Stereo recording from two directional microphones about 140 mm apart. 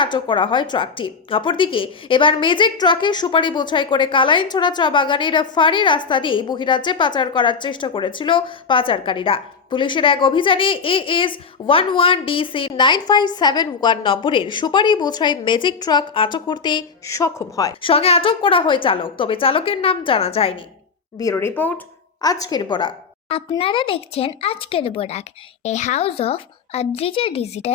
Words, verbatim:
আটক করা হয় ট্রাকটি। অপরদিকে এবার ম্যাজিক ট্রাকে সুপারি বোঝাই করে কালাইনছড়া চা বাগানের ফাঁড়ি রাস্তা দিয়ে বহিরাজ্যে পাচার করার চেষ্টা করেছিল পাচারকারীরা। পুলিশের এক অভিযানে A S one one D C nine five seven one নম্বরের সুপারি বোঝাই ম্যাজিক ট্রাক আটক করতে সক্ষম হয়। সঙ্গে আটক করা হয় চালক, তবে চালকের নাম জানা যায়নি। ব্যুরো রিপোর্ট, আজকের বরাক। আপনারা দেখছেন আজকের Barak, a house of digital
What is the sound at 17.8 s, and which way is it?
A woman's voice, 45° left (ahead or behind).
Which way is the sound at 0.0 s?
35° left (ahead or behind).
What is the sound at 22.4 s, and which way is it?
A woman's voice, 30° left (ahead or behind).